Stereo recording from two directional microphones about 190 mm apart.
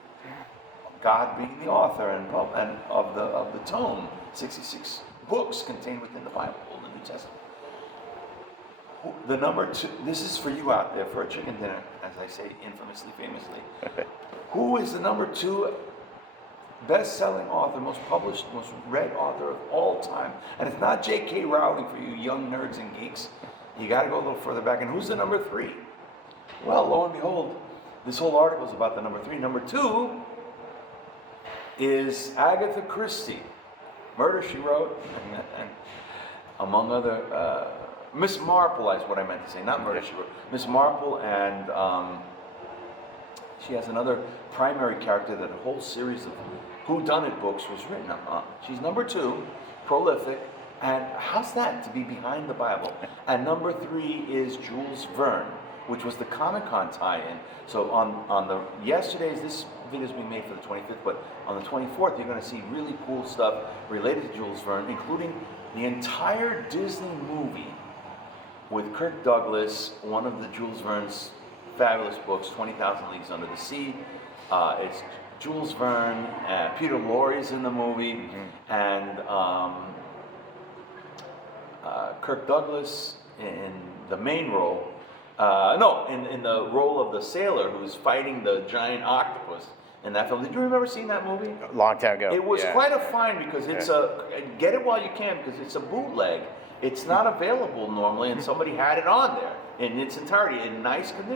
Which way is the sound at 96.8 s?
20° left (ahead or behind).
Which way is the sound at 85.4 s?
20° left (ahead or behind).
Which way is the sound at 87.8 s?
20° left (ahead or behind).